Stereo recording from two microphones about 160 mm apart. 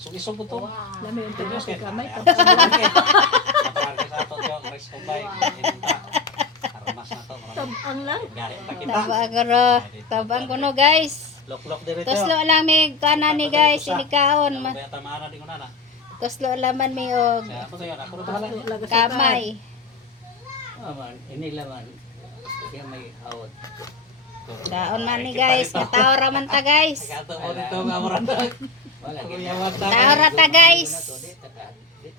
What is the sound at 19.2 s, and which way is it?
Speech, 45° right (ahead or behind).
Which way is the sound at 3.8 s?
45° right (ahead or behind).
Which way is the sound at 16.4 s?
45° right (ahead or behind).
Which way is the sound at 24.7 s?
45° right (ahead or behind).